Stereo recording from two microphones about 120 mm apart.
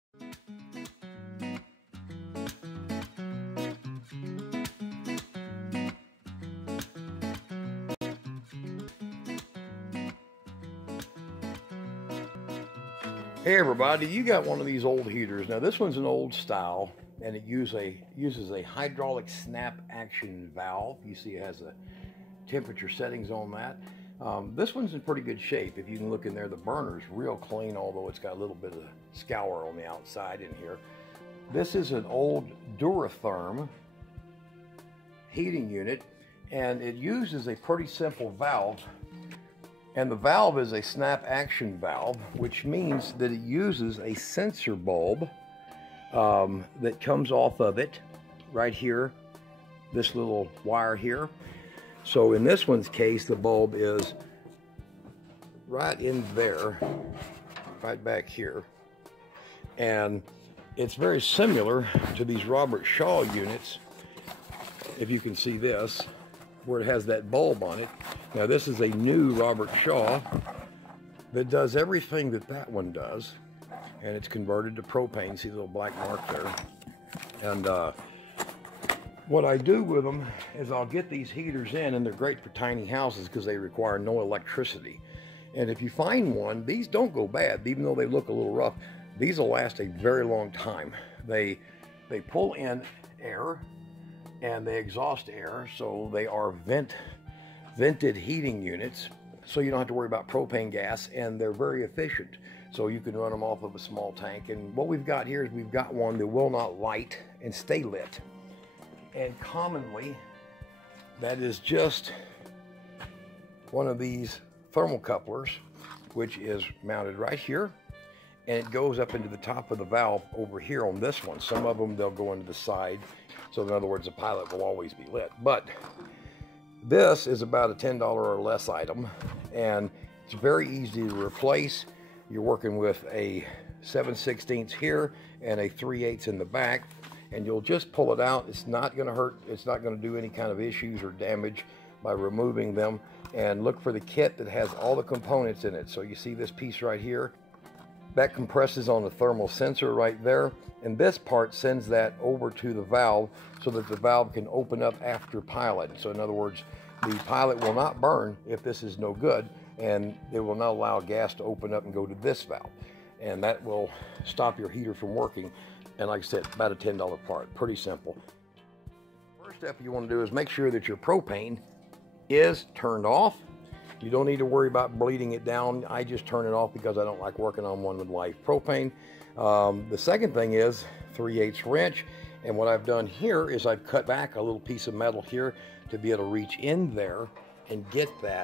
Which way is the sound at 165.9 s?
45° left (ahead or behind).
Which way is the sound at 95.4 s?
Centre (ahead or behind).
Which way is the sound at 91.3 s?
20° left (ahead or behind).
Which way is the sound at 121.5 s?
35° left (ahead or behind).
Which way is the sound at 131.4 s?
10° left (ahead or behind).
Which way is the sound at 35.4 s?
35° left (ahead or behind).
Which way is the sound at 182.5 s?
35° left (ahead or behind).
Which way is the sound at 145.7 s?
40° left (ahead or behind).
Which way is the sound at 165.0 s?
30° left (ahead or behind).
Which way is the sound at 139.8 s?
25° left (ahead or behind).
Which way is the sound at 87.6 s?
25° left (ahead or behind).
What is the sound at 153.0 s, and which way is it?
Speech, 40° left (ahead or behind).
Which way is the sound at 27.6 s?
25° left (ahead or behind).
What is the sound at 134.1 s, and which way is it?
Speech, 40° left (ahead or behind).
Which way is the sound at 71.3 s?
50° left (ahead or behind).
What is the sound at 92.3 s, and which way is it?
Speech, 15° right (ahead or behind).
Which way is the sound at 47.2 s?
Centre (ahead or behind).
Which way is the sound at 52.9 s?
20° left (ahead or behind).